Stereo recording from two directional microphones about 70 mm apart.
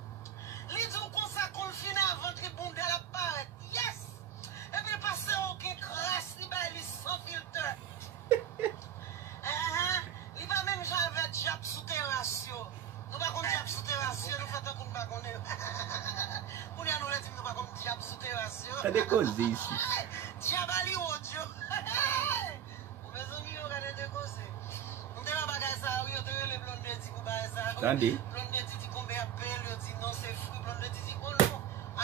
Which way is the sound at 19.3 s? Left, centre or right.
Left.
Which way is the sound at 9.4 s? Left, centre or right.
Left.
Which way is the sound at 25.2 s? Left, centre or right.
Left.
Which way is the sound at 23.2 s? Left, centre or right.
Left.